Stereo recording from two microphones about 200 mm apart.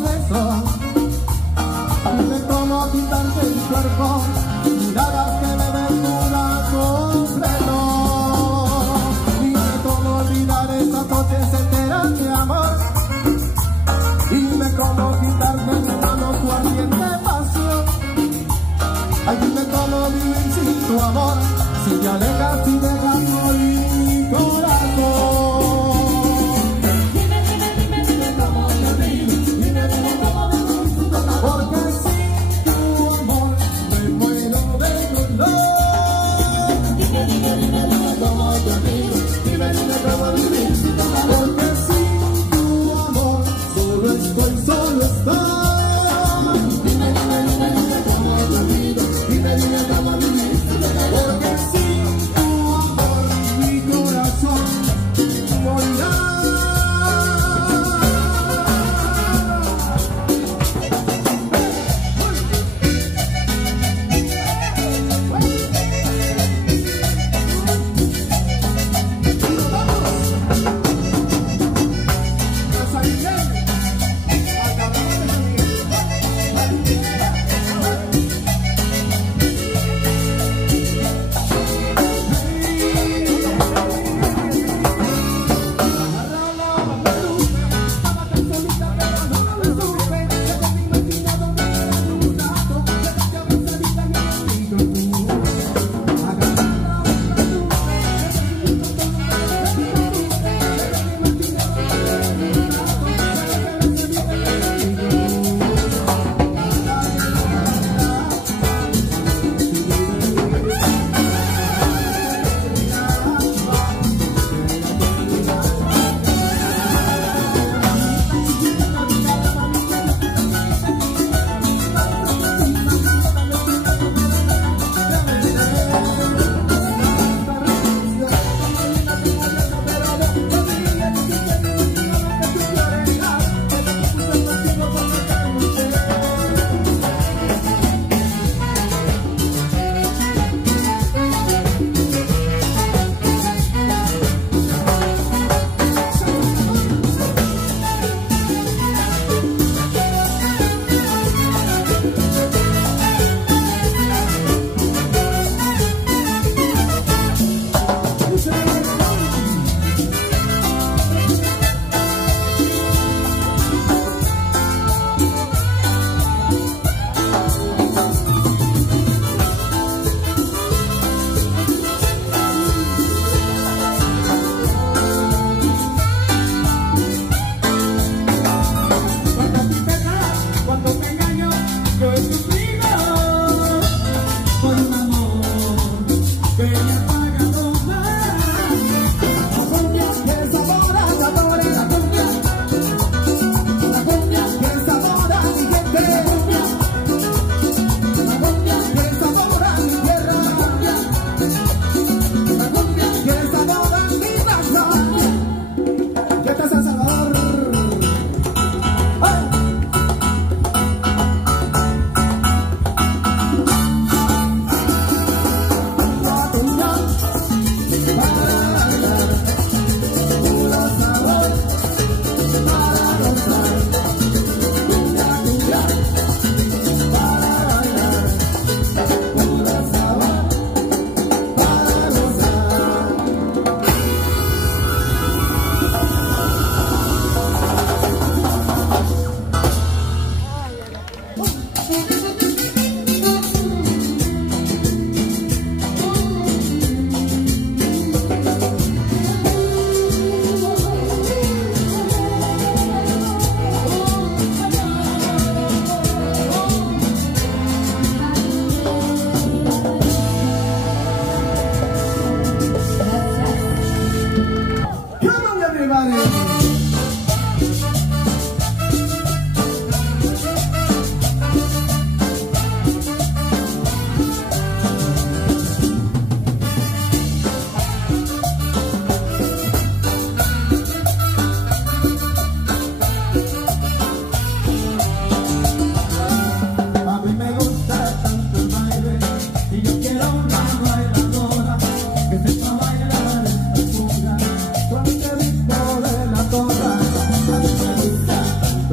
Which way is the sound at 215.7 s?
15° right (ahead or behind).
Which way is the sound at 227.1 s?
50° left (ahead or behind).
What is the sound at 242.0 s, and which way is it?
Music, 45° left (ahead or behind).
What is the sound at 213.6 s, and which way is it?
Music, centre (ahead or behind).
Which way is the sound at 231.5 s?
45° left (ahead or behind).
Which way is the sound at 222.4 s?
45° left (ahead or behind).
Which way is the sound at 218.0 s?
45° left (ahead or behind).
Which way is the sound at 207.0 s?
40° left (ahead or behind).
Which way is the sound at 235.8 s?
10° right (ahead or behind).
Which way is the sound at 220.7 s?
45° left (ahead or behind).